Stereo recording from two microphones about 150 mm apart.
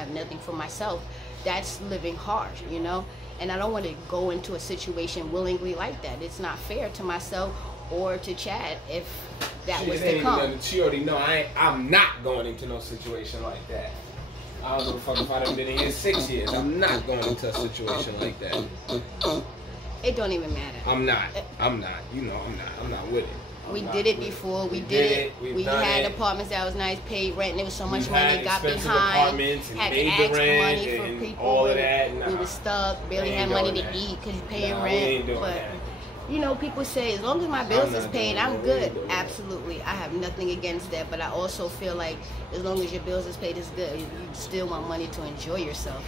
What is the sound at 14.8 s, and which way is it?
Speech, centre (ahead or behind).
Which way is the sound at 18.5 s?
Centre (ahead or behind).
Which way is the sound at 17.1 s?
90° left.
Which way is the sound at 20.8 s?
90° left.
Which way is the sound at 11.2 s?
90° right.